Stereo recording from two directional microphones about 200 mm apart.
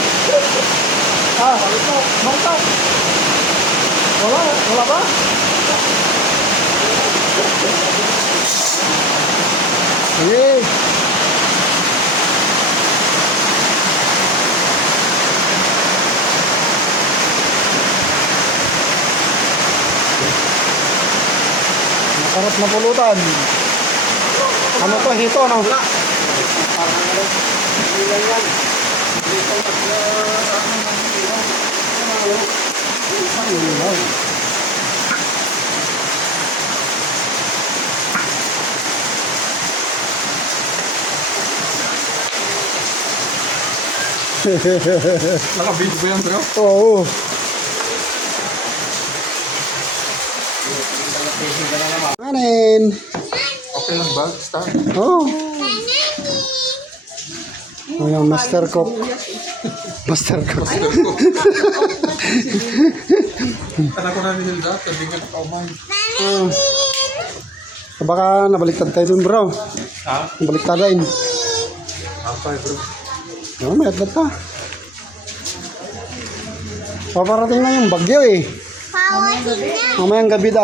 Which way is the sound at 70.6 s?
5° left (ahead or behind).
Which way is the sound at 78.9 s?
15° right (ahead or behind).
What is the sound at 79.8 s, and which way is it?
A child's voice, 20° right (ahead or behind).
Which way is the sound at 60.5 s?
Centre (ahead or behind).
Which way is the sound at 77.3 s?
15° left (ahead or behind).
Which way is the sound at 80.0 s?
5° left (ahead or behind).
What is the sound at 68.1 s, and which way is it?
Speech, 5° left (ahead or behind).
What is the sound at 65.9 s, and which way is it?
A child's voice, 10° left (ahead or behind).